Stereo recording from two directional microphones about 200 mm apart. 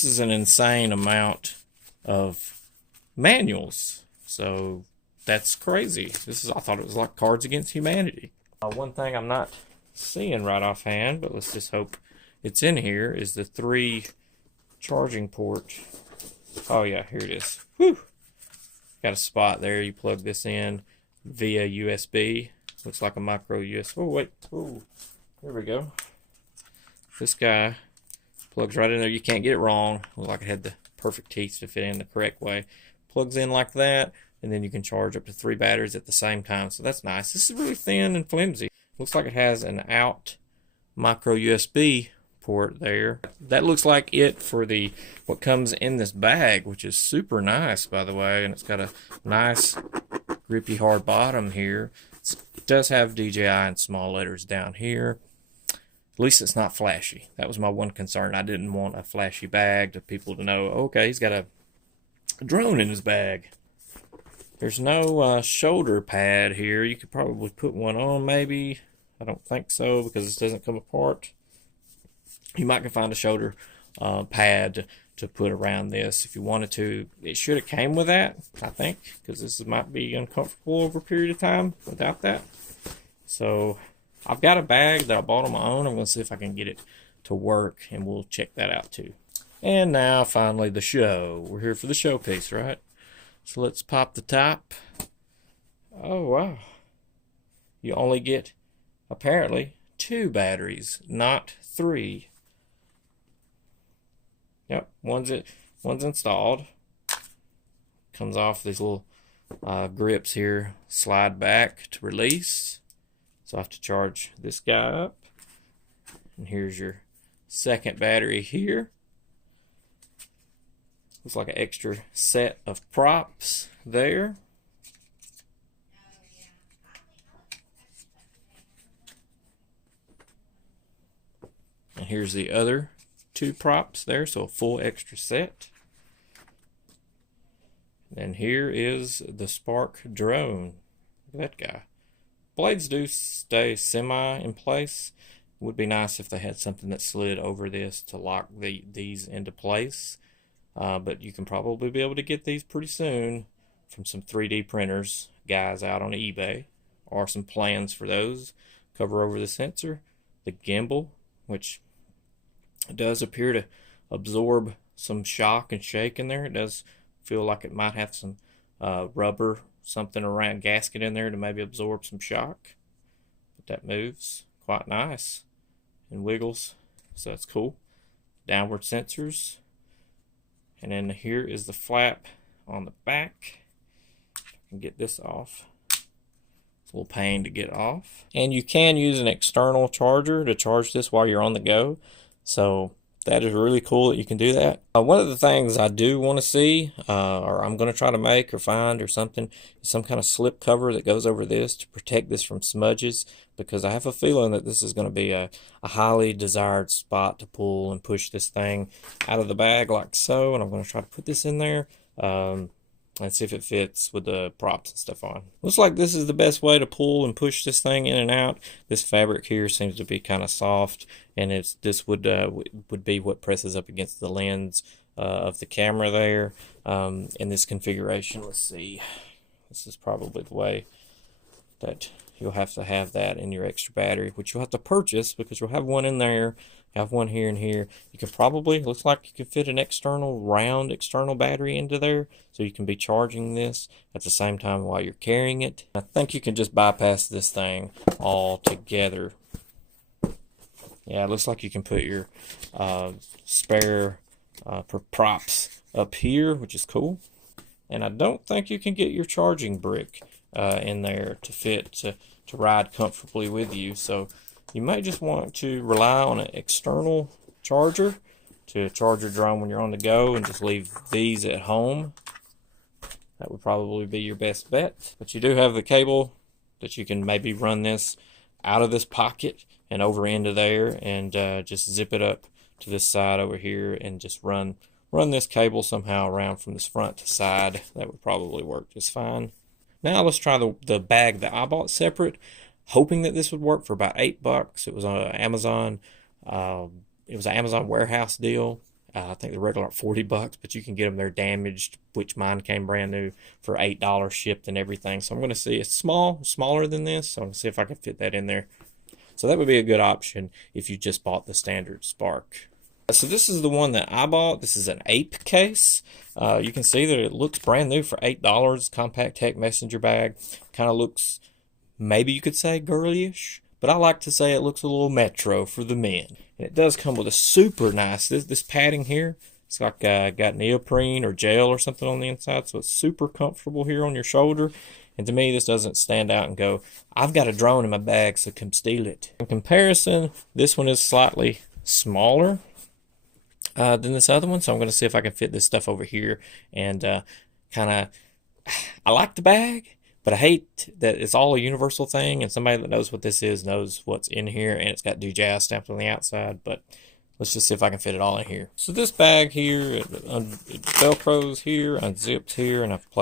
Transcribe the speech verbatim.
This is an insane amount of manuals. So that's crazy. This is, I thought it was like Cards Against Humanity. Uh, one thing I'm not seeing right offhand, but let's just hope it's in here, is the three charging port. Oh yeah, here it is. Whew. Got a spot there. You plug this in via U S B. Looks like a micro U S B. Oh wait. Oh, there we go. This guy plugs right in there. You can't get it wrong. Looks like it had the perfect teeth to fit in the correct way. Plugs in like that, and then you can charge up to three batteries at the same time. So that's nice. This is really thin and flimsy. Looks like it has an out micro U S B port there. That looks like it for the what comes in this bag, which is super nice, by the way, and it's got a nice grippy hard bottom here. It does have D J I in small letters down here. At least it's not flashy. That was my one concern. I didn't want a flashy bag to people to know, okay, he's got a, a drone in his bag. There's no uh, shoulder pad here. You could probably put one on, maybe. I don't think so, because this doesn't come apart. You might can find a shoulder uh, pad to put around this if you wanted to. It should have came with that, I think, because this might be uncomfortable over a period of time without that. So I've got a bag that I bought on my own. I'm going to see if I can get it to work, and we'll check that out too. And now finally the show. We're here for the showpiece, right? So let's pop the top. Oh wow. You only get apparently two batteries, not three. Yep, one's it, one's installed. Comes off these little uh, grips here. Slide back to release. So I have to charge this guy up. And here's your second battery here. Looks like an extra set of props there. And here's the other two props there, so a full extra set. And here is the Spark drone. Look at that guy. Blades do stay semi in place. It would be nice if they had something that slid over this to lock the these into place. Uh, but you can probably be able to get these pretty soon from some three D printers, guys out on eBay, or some plans for those. Cover over the sensor, the gimbal, which does appear to absorb some shock and shake in there. It does feel like it might have some uh, rubber, something around gasket in there to maybe absorb some shock. But that moves quite nice and wiggles, so that's cool. Downward sensors. And then here is the flap on the back. I can get this off. It's a little pain to get off. And you can use an external charger to charge this while you're on the go. So that is really cool that you can do that. Uh, one of the things I do want to see, uh, or I'm going to try to make or find or something, is some kind of slip cover that goes over this to protect this from smudges, because I have a feeling that this is going to be a, a highly desired spot to pull and push this thing out of the bag like so. And I'm going to try to put this in there um, and see if it fits with the props and stuff on. Looks like this is the best way to pull and push this thing in and out. This fabric here seems to be kind of soft, and it's this would uh, would be what presses up against the lens uh, of the camera there um, in this configuration. Let's see, this is probably the way that you'll have to have that in your extra battery, which you'll have to purchase because you'll have one in there, you have one here and here. You can probably, looks like you can fit an external, round external battery into there, so you can be charging this at the same time while you're carrying it. I think you can just bypass this thing altogether. Yeah, it looks like you can put your uh, spare uh, props up here, which is cool. And I don't think you can get your charging brick uh, in there to fit to, to ride comfortably with you. So you might just want to rely on an external charger to charge your drone when you're on the go, and just leave these at home. That would probably be your best bet. But you do have the cable that you can maybe run this out of this pocket and over into there, and uh, just zip it up to this side over here and just run run this cable somehow around from this front to side. That would probably work just fine. Now let's try the, the bag that I bought separate, hoping that this would work, for about eight bucks. It was on Amazon. Uh, it was an Amazon warehouse deal. Uh, I think the regular forty bucks, but you can get them. They're damaged, which mine came brand new for eight dollars shipped and everything. So I'm going to see, it's small, smaller than this. So I'm going to see if I can fit that in there. So that would be a good option if you just bought the standard Spark. So this is the one that I bought. This is an Ape case. Uh, you can see that it looks brand new for eight dollars. Compact Tech messenger bag. Kind of looks, maybe you could say girlyish, but I like to say it looks a little metro for the men. And it does come with a super nice, this, this padding here, it's like uh, got neoprene or gel or something on the inside, so it's super comfortable here on your shoulder. And to me, this doesn't stand out and go, I've got a drone in my bag, so come steal it. In comparison, this one is slightly smaller uh, than this other one, so I'm going to see if I can fit this stuff over here. And uh, kind of, I like the bag, but I hate that it's all a universal thing, and somebody that knows what this is knows what's in here, and it's got DJI stamped on the outside. But let's just see if I can fit it all in here. So this bag here, it, it velcros here, unzips here, and I've placed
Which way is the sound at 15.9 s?
20° left (ahead or behind).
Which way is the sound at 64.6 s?
40° left (ahead or behind).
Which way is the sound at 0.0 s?
40° left (ahead or behind).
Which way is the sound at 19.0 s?
40° left (ahead or behind).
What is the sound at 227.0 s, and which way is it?
Speech, 30° left (ahead or behind).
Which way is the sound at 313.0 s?
35° left (ahead or behind).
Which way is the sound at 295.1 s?
35° right (ahead or behind).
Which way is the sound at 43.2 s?
45° right (ahead or behind).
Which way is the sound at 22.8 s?
45° left (ahead or behind).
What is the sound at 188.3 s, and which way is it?
Speech, 30° left (ahead or behind).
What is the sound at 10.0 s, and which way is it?
Speech, 30° left (ahead or behind).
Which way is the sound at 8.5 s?
Centre (ahead or behind).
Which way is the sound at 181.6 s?
40° left (ahead or behind).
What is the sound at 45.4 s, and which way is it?
Speech, 45° right (ahead or behind).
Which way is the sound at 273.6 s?
25° left (ahead or behind).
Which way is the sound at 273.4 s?
10° left (ahead or behind).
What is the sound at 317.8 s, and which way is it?
Speech, 35° left (ahead or behind).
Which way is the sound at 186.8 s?
40° left (ahead or behind).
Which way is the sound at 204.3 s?
25° left (ahead or behind).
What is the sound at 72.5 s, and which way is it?
Speech, 45° left (ahead or behind).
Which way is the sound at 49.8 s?
10° right (ahead or behind).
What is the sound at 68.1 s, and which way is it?
Speech, 45° left (ahead or behind).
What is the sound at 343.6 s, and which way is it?
Speech, 35° left (ahead or behind).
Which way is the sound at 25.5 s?
20° left (ahead or behind).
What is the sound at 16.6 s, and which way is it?
Speech, 40° left (ahead or behind).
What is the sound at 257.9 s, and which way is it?
Speech, 35° left (ahead or behind).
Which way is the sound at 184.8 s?
40° left (ahead or behind).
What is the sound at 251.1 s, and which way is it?
Speech, 35° right (ahead or behind).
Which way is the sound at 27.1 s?
40° left (ahead or behind).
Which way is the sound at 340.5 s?
35° left (ahead or behind).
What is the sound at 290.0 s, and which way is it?
Speech, 35° right (ahead or behind).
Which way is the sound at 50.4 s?
45° right (ahead or behind).